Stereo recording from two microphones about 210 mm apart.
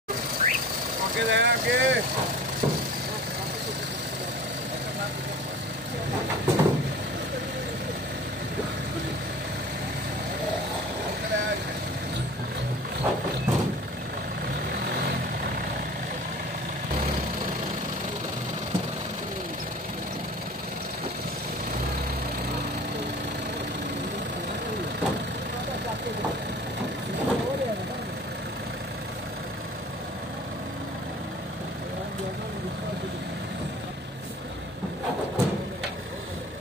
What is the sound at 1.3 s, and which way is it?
Speech, 60° right (ahead or behind).